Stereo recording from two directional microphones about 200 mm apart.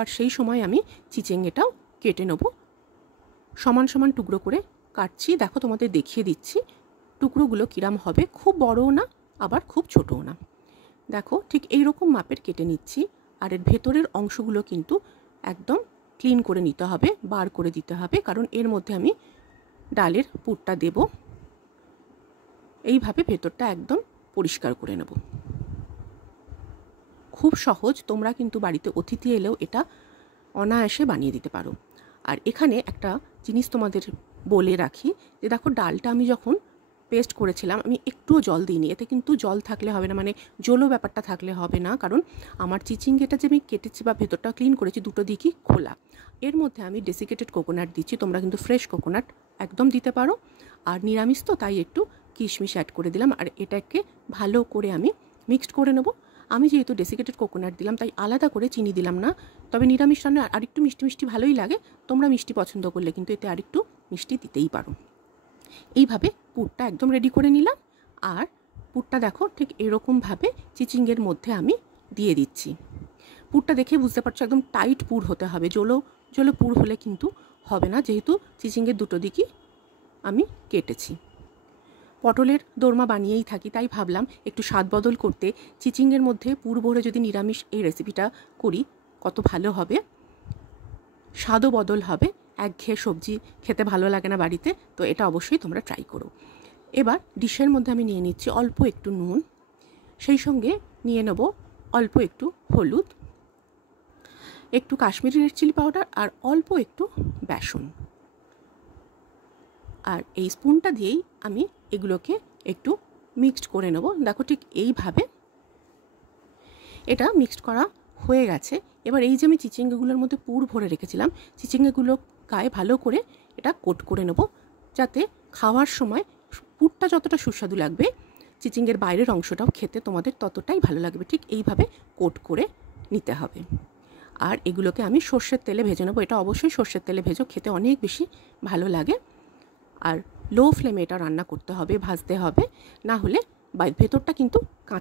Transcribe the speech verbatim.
আর সেই সময় আমি চিচিঙ্গেটাও কেটে নেব। সমান সমান টুকরো করে কাটছি, দেখো তোমাদের দেখিয়ে দিচ্ছি টুকরোগুলো কিরাম হবে, খুব বড়ও না আবার খুব ছোটও না। দেখো ঠিক এই রকম মাপের কেটে নিচ্ছি। আর এর ভেতরের অংশগুলো কিন্তু একদম ক্লিন করে নিতে হবে, বার করে দিতে হবে, কারণ এর মধ্যে আমি ডালের পুরটা দেব। এইভাবে ভেতরটা একদম পরিষ্কার করে নেব। খুব সহজ, তোমরা কিন্তু বাড়িতে অতিথি এলেও এটা অনায়াসে বানিয়ে দিতে পারো। আর এখানে একটা জিনিস তোমাদের বলে রাখি যে দেখো ডালটা আমি যখন পেস্ট করেছিলাম আমি একটুও জল দিইনি। এতে কিন্তু জল থাকলে হবে না, মানে জলো ব্যাপারটা থাকলে হবে না, কারণ আমার চিচিঙ্গেটা যে আমি কেটেছি বা ভেতরটা ক্লিন করেছি দুটো দিকই খোলা। এর মধ্যে আমি ডেসিকেটেড কোকোনাট দিচ্ছি, তোমরা কিন্তু ফ্রেশ কোকোনাট একদম দিতে পারো। আর নিরামিষ তো তাই একটু কিশমিশ অ্যাড করে দিলাম। আর এটাকে ভালো করে আমি মিক্সড করে নেব। আমি যেহেতু ডেসিকেটেড কোকোনাট দিলাম তাই আলাদা করে চিনি দিলাম না, তবে নিরামিষ রান্না আরেকটু মিষ্টি মিষ্টি ভালোই লাগে। তোমরা মিষ্টি পছন্দ করলে কিন্তু এতে আরেকটু মিষ্টি দিতেই পারো। এইভাবে পুরটা একদম রেডি করে নিলাম। আর পুরটা দেখো ঠিক এরকমভাবে চিচিঙ্গের মধ্যে আমি দিয়ে দিচ্ছি। পুরটা দেখে বুঝতে পারছো একদম টাইট পুর হতে হবে, জলো জলো পুর হলে কিন্তু হবে না, যেহেতু চিচিঙ্গের দুটো দিকই আমি কেটেছি। পটলের দোরমা বানিয়েই থাকি, তাই ভাবলাম একটু স্বাদ বদল করতে চিচিঙ্গের মধ্যে পুর ভরে যদি নিরামিষ এই রেসিপিটা করি কত ভালো হবে, স্বাদও বদল হবে। একঘেয়ে সবজি খেতে ভালো লাগে না বাড়িতে, তো এটা অবশ্যই তোমরা ট্রাই করো। এবার ডিশের মধ্যে আমি নিয়ে নিচ্ছি অল্প একটু নুন, সেই সঙ্গে নিয়ে নেব অল্প একটু হলুদ, একটু কাশ্মীরি রেড চিলি পাউডার আর অল্প একটু বেসন। আর এই স্পুনটা দিয়েই আমি এগুলোকে একটু মিক্সড করে নেব। দেখো ঠিক এইভাবে এটা মিক্সড করা হয়ে গেছে। এবার এই যে আমি চিচিঙ্গাগুলোর মধ্যে পুর ভরে রেখেছিলাম, চিচিঙ্গাগুলো গায়ে ভালো করে এটা কোট করে নেব, যাতে খাওয়ার সময় পুরটা যতটা সুস্বাদু লাগবে চিচিঙ্গের বাইরের অংশটাও খেতে তোমাদের ততটাই ভালো লাগবে। ঠিক এইভাবে কোট করে নিতে হবে। আর এগুলোকে আমি সর্ষের তেলে ভেজে নেবো। এটা অবশ্যই সর্ষের তেলে ভেজো, খেতে অনেক বেশি ভালো লাগে। আর লো ফ্লেমে এটা রান্না করতে হবে, ভাজতে হবে, না হলে ভেতরটা কিন্তু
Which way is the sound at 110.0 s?
55° right (ahead or behind).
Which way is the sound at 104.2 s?
55° right (ahead or behind).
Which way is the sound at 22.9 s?
55° right (ahead or behind).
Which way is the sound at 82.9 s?
55° right (ahead or behind).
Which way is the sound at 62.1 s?
55° right (ahead or behind).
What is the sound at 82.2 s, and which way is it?
Speech, 55° right (ahead or behind).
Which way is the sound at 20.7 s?
55° right (ahead or behind).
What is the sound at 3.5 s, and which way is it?
Speech, 55° right (ahead or behind).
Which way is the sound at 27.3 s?
50° right (ahead or behind).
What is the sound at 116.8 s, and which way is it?
Speech, 55° right (ahead or behind).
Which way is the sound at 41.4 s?
55° right (ahead or behind).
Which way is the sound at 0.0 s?
55° right (ahead or behind).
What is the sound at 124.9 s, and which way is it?
A woman's voice, 55° right (ahead or behind).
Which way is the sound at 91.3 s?
55° right (ahead or behind).